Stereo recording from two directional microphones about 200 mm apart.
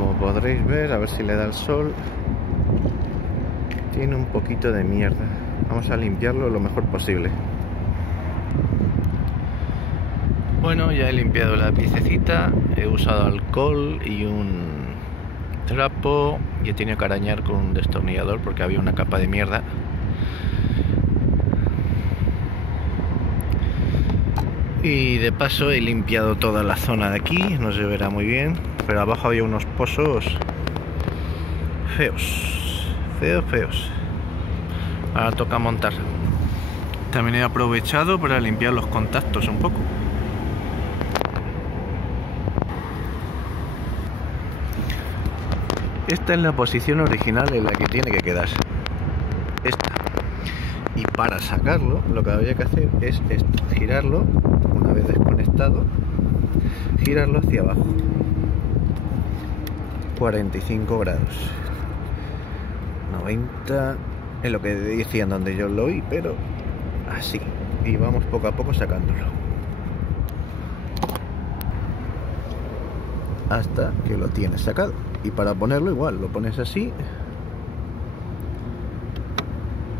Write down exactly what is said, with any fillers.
Como podréis ver, a ver si le da el sol, tiene un poquito de mierda. Vamos a limpiarlo lo mejor posible. Bueno, ya he limpiado la piececita, he usado alcohol y un trapo y he tenido que arañar con un destornillador porque había una capa de mierda. Y de paso he limpiado toda la zona de aquí, no se verá muy bien, pero abajo había unos pozos feos, feos, feos. Ahora toca montar. También he aprovechado para limpiar los contactos un poco. Esta es la posición original en la que tiene que quedarse. Esta. Y para sacarlo, lo que habría que hacer es esto, girarlo, una vez desconectado, girarlo hacia abajo. cuarenta y cinco grados. noventa es lo que decían donde yo lo oí, pero así. Y vamos poco a poco sacándolo. Hasta que lo tienes sacado. Y para ponerlo igual, lo pones así.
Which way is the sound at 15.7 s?
5° right (ahead or behind).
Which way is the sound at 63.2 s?
10° left (ahead or behind).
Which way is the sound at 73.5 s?
15° left (ahead or behind).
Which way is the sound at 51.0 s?
Centre (ahead or behind).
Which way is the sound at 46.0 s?
15° right (ahead or behind).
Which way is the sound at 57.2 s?
10° left (ahead or behind).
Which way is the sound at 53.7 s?
55° left (ahead or behind).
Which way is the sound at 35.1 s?
5° left (ahead or behind).